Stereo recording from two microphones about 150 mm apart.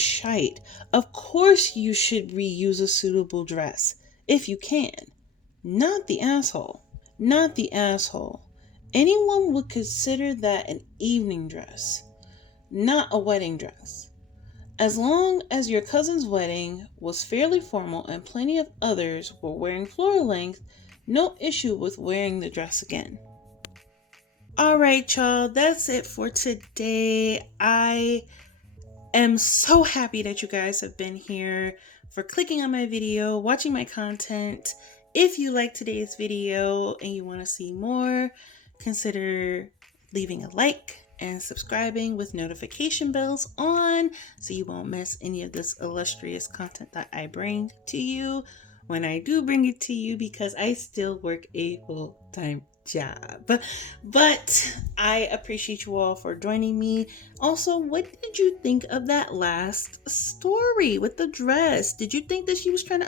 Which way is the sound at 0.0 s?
45° left (ahead or behind).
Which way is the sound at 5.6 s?
50° left (ahead or behind).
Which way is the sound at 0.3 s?
65° left (ahead or behind).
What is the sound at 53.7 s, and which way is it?
Speech, 50° left (ahead or behind).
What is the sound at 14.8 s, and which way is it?
Speech, 50° left (ahead or behind).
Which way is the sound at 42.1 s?
65° left (ahead or behind).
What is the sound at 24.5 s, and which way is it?
Speech, 60° left (ahead or behind).